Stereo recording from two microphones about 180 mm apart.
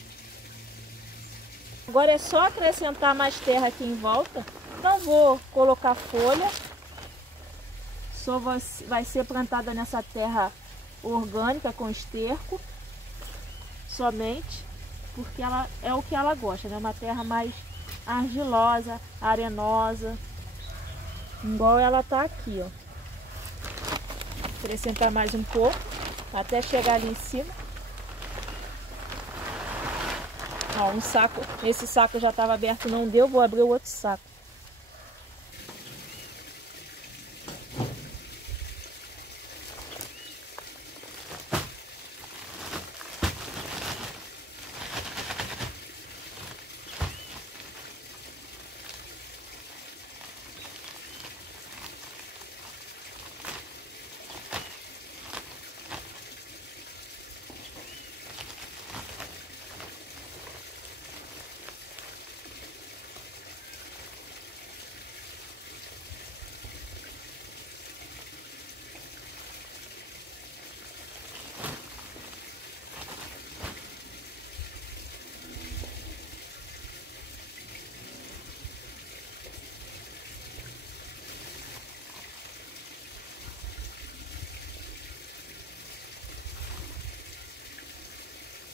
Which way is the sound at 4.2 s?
5° right (ahead or behind).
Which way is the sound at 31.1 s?
35° right (ahead or behind).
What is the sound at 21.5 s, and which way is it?
Speech, 20° right (ahead or behind).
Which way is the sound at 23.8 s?
20° right (ahead or behind).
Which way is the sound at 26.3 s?
35° right (ahead or behind).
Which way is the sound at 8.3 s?
10° right (ahead or behind).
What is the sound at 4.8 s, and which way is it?
Speech, 25° right (ahead or behind).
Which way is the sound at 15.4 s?
5° right (ahead or behind).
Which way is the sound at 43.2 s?
Centre (ahead or behind).